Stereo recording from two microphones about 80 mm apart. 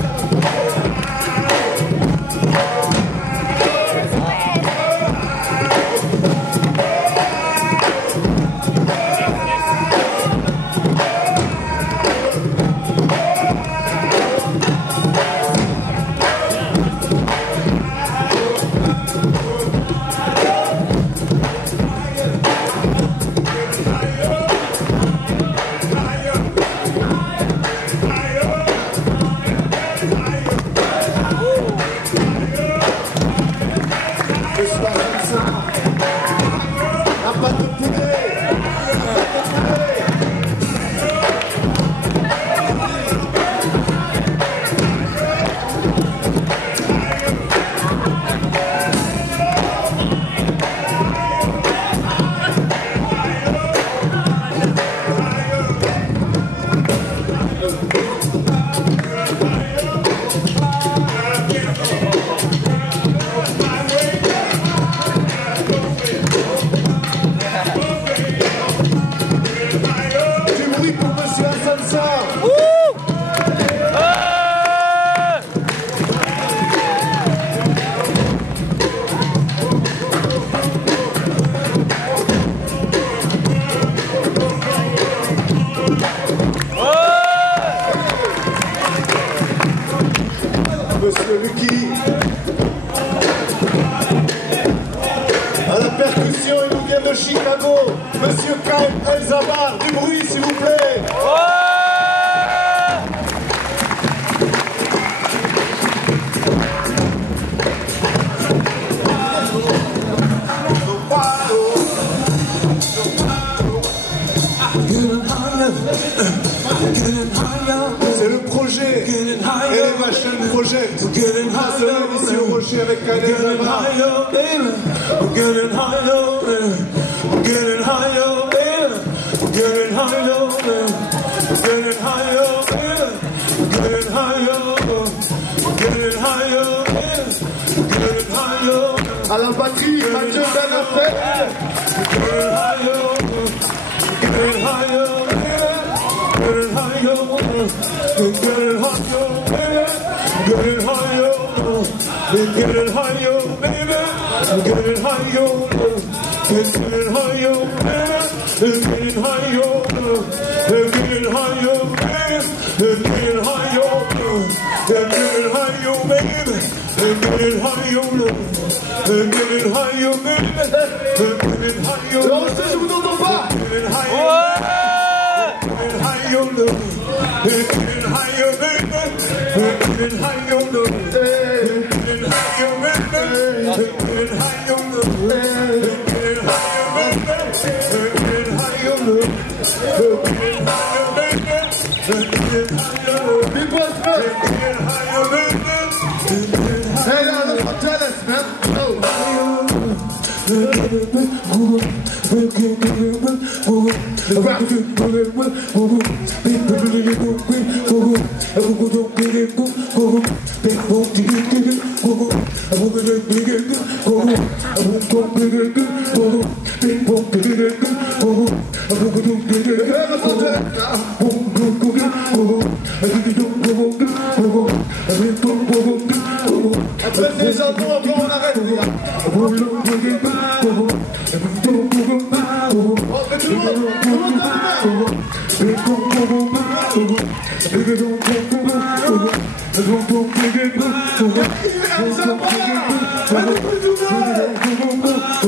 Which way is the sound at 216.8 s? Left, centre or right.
Left.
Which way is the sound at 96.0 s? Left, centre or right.
Left.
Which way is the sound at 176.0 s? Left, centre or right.
Left.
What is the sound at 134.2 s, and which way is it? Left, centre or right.
Music, left.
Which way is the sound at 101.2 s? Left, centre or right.
Centre.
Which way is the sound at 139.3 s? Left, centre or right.
Left.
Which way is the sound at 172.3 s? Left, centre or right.
Right.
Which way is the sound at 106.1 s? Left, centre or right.
Right.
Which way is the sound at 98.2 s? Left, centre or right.
Left.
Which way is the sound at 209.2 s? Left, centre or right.
Left.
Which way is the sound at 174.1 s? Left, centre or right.
Right.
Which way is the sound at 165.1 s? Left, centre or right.
Left.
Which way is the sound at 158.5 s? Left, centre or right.
Left.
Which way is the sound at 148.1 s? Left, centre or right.
Left.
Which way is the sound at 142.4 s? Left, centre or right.
Left.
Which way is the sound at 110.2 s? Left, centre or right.
Right.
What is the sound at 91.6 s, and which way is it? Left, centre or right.
Speech, left.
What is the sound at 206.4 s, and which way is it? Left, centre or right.
Music, left.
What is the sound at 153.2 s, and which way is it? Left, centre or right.
Music, left.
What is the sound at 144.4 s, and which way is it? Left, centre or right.
Music, left.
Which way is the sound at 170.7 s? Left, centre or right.
Left.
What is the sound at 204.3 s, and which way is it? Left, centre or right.
Music, left.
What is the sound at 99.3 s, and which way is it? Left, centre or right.
Speech, right.